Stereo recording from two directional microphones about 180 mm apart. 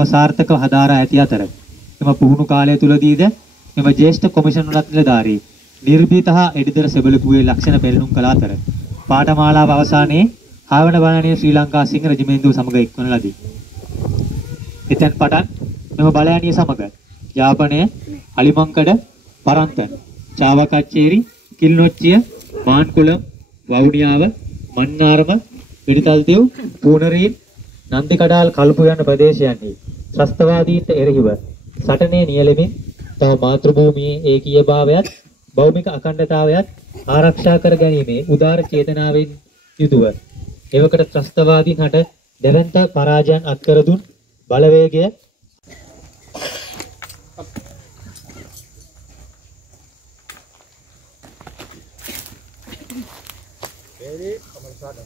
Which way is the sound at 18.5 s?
30° right (ahead or behind).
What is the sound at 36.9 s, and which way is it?
Speech, 50° left (ahead or behind).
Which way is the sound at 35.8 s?
40° left (ahead or behind).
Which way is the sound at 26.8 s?
20° right (ahead or behind).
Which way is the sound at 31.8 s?
20° left (ahead or behind).